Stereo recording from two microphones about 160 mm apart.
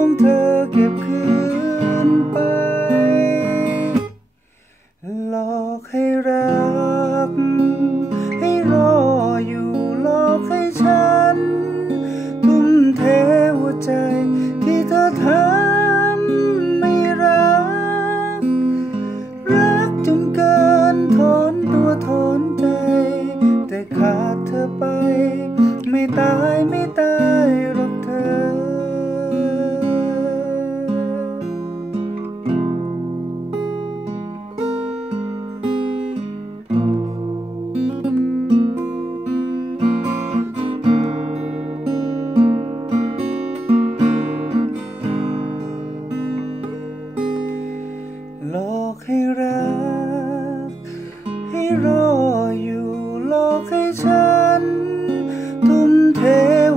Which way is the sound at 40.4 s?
35° right (ahead or behind).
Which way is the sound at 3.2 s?
15° left (ahead or behind).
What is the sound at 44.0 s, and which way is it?
Guitar, 40° right (ahead or behind).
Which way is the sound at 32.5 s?
40° right (ahead or behind).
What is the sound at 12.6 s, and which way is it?
Music, 20° left (ahead or behind).